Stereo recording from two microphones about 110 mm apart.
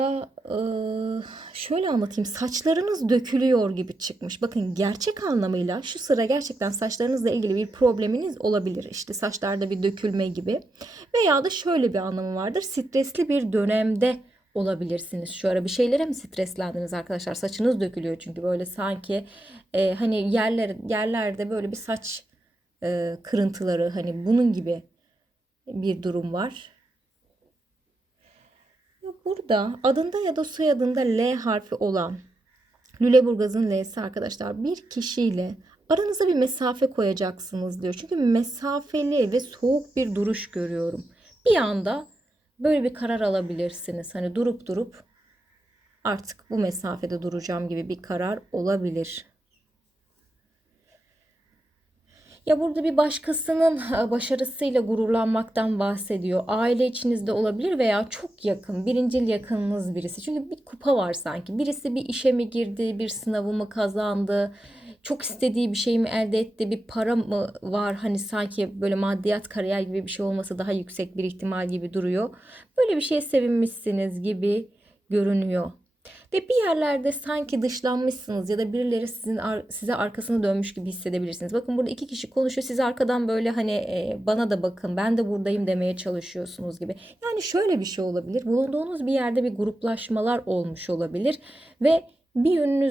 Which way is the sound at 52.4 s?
15° right (ahead or behind).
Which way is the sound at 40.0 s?
15° right (ahead or behind).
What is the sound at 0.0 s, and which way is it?
A woman's voice, 65° right (ahead or behind).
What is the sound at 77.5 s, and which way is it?
A woman's voice, 30° right (ahead or behind).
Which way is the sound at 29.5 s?
50° right (ahead or behind).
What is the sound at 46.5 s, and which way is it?
A woman's voice, 30° right (ahead or behind).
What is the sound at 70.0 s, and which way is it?
A woman's voice, 15° right (ahead or behind).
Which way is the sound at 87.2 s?
30° right (ahead or behind).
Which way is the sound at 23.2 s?
35° right (ahead or behind).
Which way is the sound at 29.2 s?
65° right (ahead or behind).